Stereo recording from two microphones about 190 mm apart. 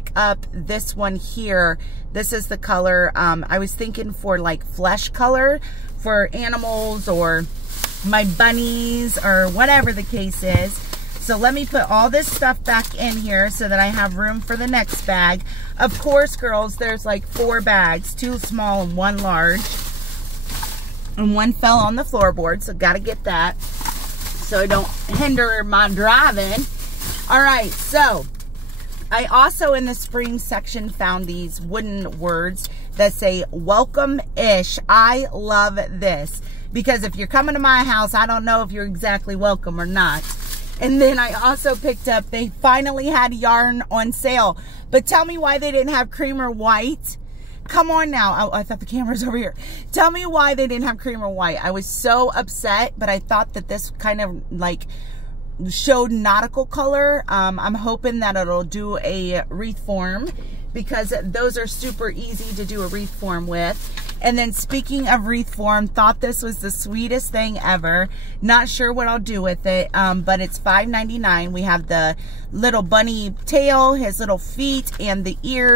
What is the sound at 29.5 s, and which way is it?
A woman's voice, 10° right (ahead or behind).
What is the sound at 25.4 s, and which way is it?
Speech, 5° left (ahead or behind).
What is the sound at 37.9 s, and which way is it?
A woman's voice, 20° right (ahead or behind).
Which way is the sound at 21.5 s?
30° right (ahead or behind).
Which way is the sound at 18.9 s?
15° right (ahead or behind).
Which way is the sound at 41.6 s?
15° right (ahead or behind).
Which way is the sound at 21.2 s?
45° right (ahead or behind).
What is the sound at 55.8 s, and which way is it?
A woman's voice, 20° right (ahead or behind).